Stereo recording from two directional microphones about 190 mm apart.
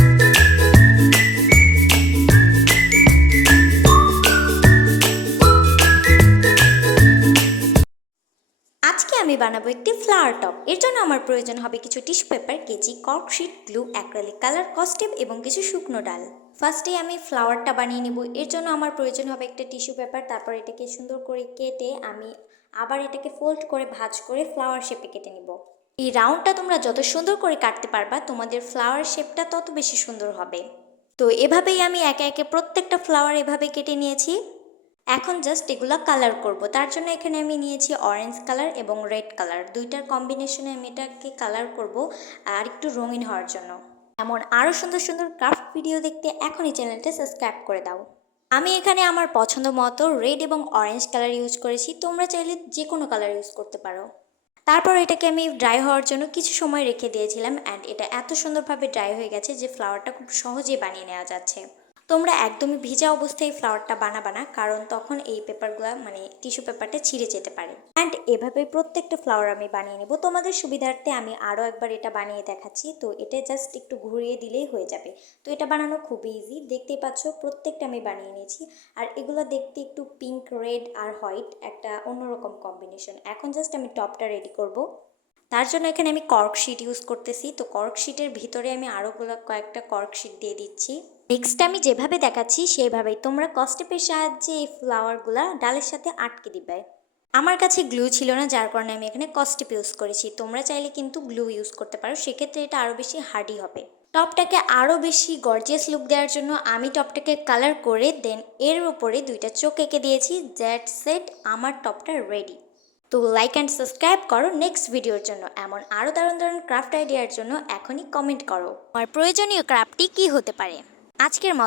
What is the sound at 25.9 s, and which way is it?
A woman's voice, 45° left (ahead or behind).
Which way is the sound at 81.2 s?
35° left (ahead or behind).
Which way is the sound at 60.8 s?
40° left (ahead or behind).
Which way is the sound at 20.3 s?
35° left (ahead or behind).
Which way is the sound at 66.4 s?
40° left (ahead or behind).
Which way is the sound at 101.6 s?
40° left (ahead or behind).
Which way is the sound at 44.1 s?
50° left (ahead or behind).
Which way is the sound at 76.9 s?
35° left (ahead or behind).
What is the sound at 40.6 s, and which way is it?
A woman's voice, 40° left (ahead or behind).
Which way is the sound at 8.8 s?
45° left (ahead or behind).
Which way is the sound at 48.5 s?
50° left (ahead or behind).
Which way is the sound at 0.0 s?
Centre (ahead or behind).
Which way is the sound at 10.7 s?
45° left (ahead or behind).